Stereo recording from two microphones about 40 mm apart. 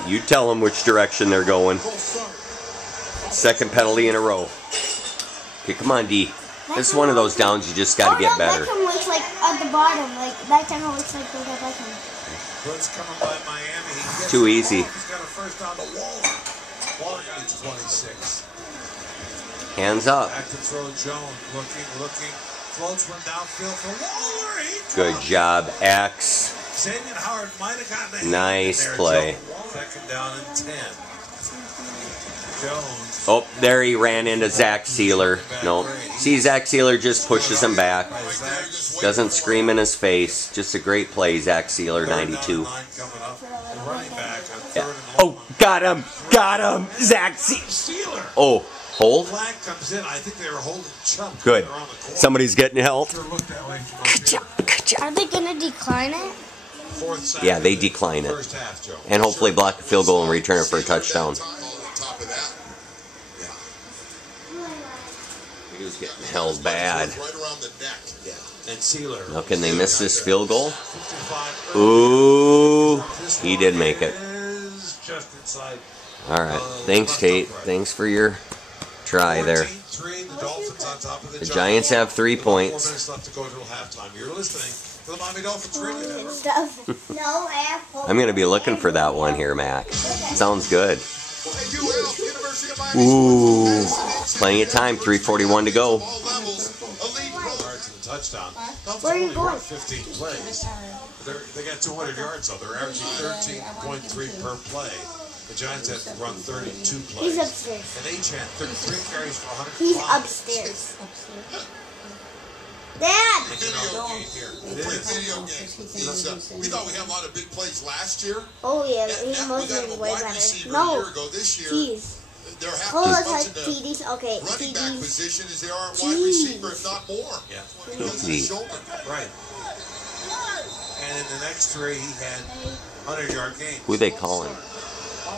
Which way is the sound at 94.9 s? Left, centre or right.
Centre.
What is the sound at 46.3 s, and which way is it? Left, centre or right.
Speech, left.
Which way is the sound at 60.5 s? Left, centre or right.
Centre.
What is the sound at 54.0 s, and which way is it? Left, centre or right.
Speech, centre.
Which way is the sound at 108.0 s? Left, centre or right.
Centre.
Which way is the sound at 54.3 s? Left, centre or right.
Left.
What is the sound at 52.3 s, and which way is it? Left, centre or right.
A man's voice, right.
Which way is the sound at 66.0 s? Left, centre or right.
Centre.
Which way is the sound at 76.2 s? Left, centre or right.
Centre.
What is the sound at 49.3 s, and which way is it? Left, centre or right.
Speech, centre.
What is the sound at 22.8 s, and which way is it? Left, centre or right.
Speech, centre.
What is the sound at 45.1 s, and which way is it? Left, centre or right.
A man's voice, centre.